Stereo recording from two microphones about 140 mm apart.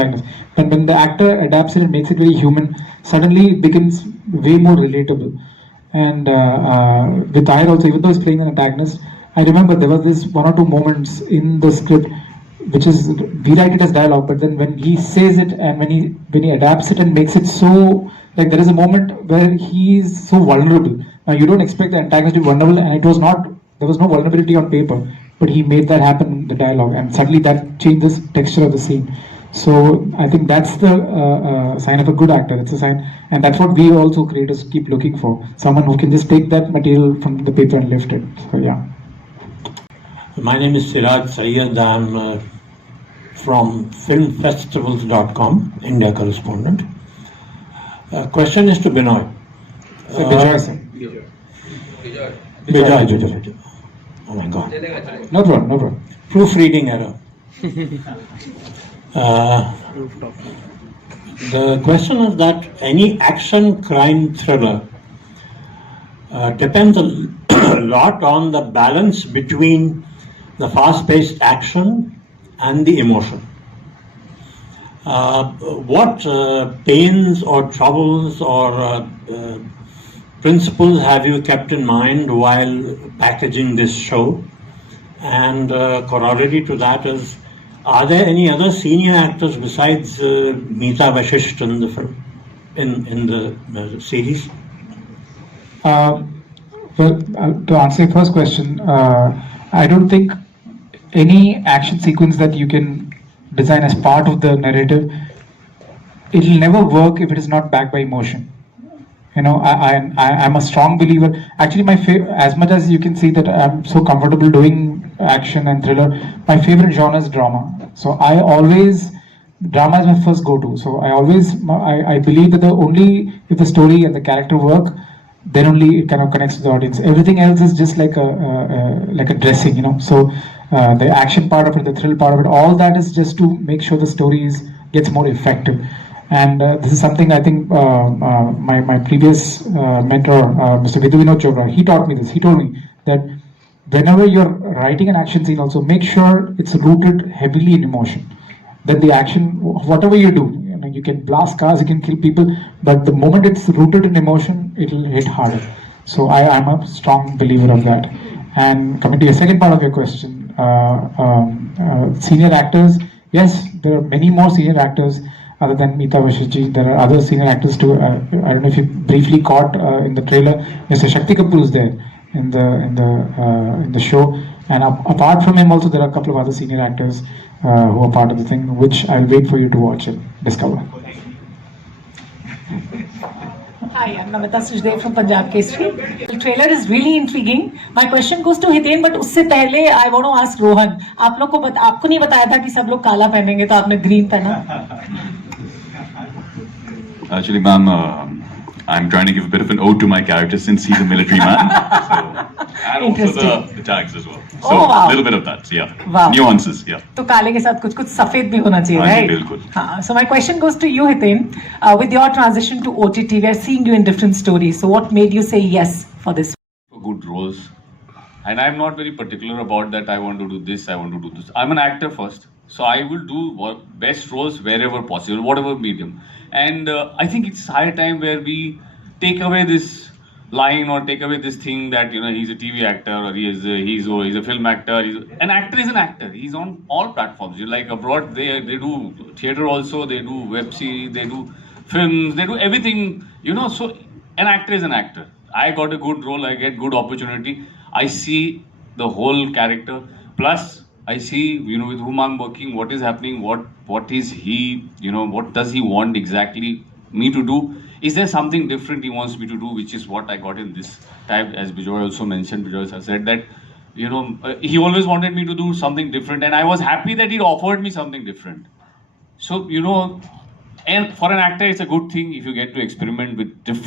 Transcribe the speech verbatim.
kind of. But when the actor adapts it and makes it very human, suddenly it becomes way more relatable. And uh, uh, with Tahir also, even though he's playing an antagonist, I remember there was this one or two moments in the script which is, we write it as dialogue, but then when he says it and when he when he adapts it and makes it so, like there is a moment where he is so vulnerable. Now you don't expect the antagonist to be vulnerable, and it was not, there was no vulnerability on paper, but he made that happen in the dialogue, and suddenly that changes the texture of the scene. So I think that's the uh, uh, sign of a good actor. That's a sign, and that's what we also creators keep looking for. Someone who can just take that material from the paper and lift it. So yeah. My name is Siraj Syed. I'm uh, from film festivals dot com, India correspondent. Uh, question is to Binoy. Uh, Bijoy. Bijoy. Bijoy. Bijoy. Oh my God. No problem. No problem. Proofreading error. Uh, the question is that any action crime thriller uh, depends a lot on the balance between the fast-paced action and the emotion. Uh, what uh, pains or troubles or uh, uh, principles have you kept in mind while packaging this show? And uh, corollary to that is, are there any other senior actors besides uh, Meeta Vashisht in the film, in in the uh, series? Uh, well, uh, to answer your first question, uh, I don't think any action sequence that you can design as part of the narrative, it will never work if it is not backed by emotion. You know, I, I, I'm a strong believer. Actually, my fav- as much as you can see that I'm so comfortable doing action and thriller, my favorite genre is drama. So I always, drama is my first go-to. So I always, I, I believe that the only, if the story and the character work, then only it kind of connects to the audience. Everything else is just like a, a, a like a dressing, you know. So uh, the action part of it, the thrill part of it, all that is just to make sure the story is, gets more effective. And uh, this is something I think uh, uh, my, my previous uh, mentor, uh, Mister Vidhu Vinod Chopra, he taught me this. He told me that whenever you're writing an action scene also, make sure it's rooted heavily in emotion. That the action, whatever you do, you know, you can blast cars, you can kill people, but the moment it's rooted in emotion, it'll hit harder. So I, I'm a strong believer of that. And coming to your second part of your question, uh, um, uh, senior actors, yes, there are many more senior actors. Other than Meeta Vashisht, there are other senior actors too. Uh, I don't know if you briefly caught uh, in the trailer, Mister Shakti Kapoor is there in the in the uh, in the show, and up, apart from him also there are a couple of other senior actors uh, who are part of the thing, which I'll wait for you to watch and discover. Hi, I'm Namita Suchdev from Punjab Kesari. The trailer is really intriguing. My question goes to Hiten, but उससे पहले I want to ask Rohan. आप लोग को बत, आपको नहीं बताया था कि सब लोग काला पहनेंगे, तो आपने green पहना. Actually, ma'am, uh, I'm trying to give a bit of an ode to my character since he's a military man. So, and also the, the tags as well. So oh, wow. A little bit of that, yeah. Wow. Nuances, yeah. तो काले के साथ कुछ कुछ सफेद भी होना चाहिए, right? बिल्कुल. हाँ. So my question goes to you, Hiten. Uh, with your transition to O T T, we are seeing you in different stories. So what made you say yes for this? Good roles. And I'm not very particular about that. I want to do this, I want to do this. I'm an actor first. So I will do what, best roles wherever possible, whatever medium. And uh, I think it's high time where we take away this line or take away this thing that, you know, he's a T V actor or he is a, he's, a, he's a film actor. He's a, an actor is an actor. He's on all platforms. You like abroad, they they do theater also, they do web series, they do films, they do everything, you know. So an actor is an actor. I got a good role, I get good opportunity. I see the whole character. Plus, I see, you know, with whom I'm working, what is happening, what what is he, you know, what does he want exactly me to do? Is there something different he wants me to do, which is what I got in this type, as Bijoy also mentioned, Bijoy has said that, you know, uh, he always wanted me to do something different, and I was happy that he offered me something different. So, you know, and for an actor, it's a good thing if you get to experiment with different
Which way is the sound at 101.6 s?
40° right (ahead or behind).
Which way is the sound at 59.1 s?
45° right (ahead or behind).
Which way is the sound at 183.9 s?
40° right (ahead or behind).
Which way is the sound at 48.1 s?
50° right (ahead or behind).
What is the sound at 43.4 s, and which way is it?
Speech, 50° right (ahead or behind).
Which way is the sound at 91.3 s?
45° right (ahead or behind).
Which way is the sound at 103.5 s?
45° right (ahead or behind).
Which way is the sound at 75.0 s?
45° right (ahead or behind).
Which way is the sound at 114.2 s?
40° right (ahead or behind).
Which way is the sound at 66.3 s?
45° right (ahead or behind).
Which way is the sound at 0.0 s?
50° right (ahead or behind).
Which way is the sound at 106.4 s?
45° right (ahead or behind).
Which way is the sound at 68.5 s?
45° right (ahead or behind).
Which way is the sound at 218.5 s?
45° left (ahead or behind).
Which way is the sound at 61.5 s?
45° right (ahead or behind).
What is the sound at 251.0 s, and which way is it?
A man's voice, 50° left (ahead or behind).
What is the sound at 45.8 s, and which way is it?
Speech, 45° right (ahead or behind).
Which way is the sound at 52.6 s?
50° right (ahead or behind).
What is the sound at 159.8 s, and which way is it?
Speech, 45° right (ahead or behind).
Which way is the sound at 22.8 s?
45° right (ahead or behind).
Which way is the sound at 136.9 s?
45° right (ahead or behind).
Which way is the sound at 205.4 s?
25° right (ahead or behind).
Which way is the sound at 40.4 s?
45° right (ahead or behind).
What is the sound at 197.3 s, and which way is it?
A man's voice, 30° right (ahead or behind).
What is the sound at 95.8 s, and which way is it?
A man's voice, 45° right (ahead or behind).